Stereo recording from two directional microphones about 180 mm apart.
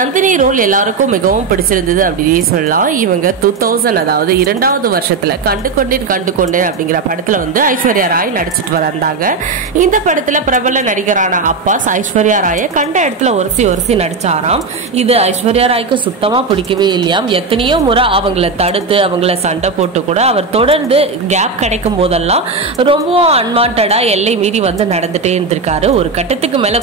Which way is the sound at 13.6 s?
35° right (ahead or behind).